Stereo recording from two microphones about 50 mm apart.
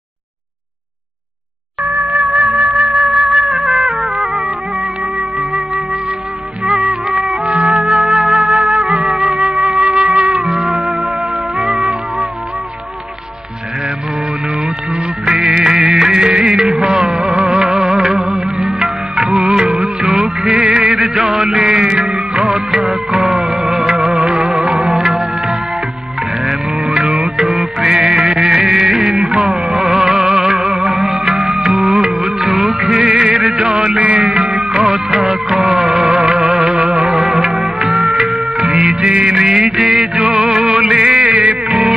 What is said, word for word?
জলে কথা এমন তো প্রেম ও চোখের জলে কথা নিজে নিজে জ্বলে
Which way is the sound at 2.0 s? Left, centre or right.
Centre.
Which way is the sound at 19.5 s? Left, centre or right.
Centre.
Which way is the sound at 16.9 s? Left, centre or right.
Centre.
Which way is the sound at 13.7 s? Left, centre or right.
Centre.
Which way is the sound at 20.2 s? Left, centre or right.
Centre.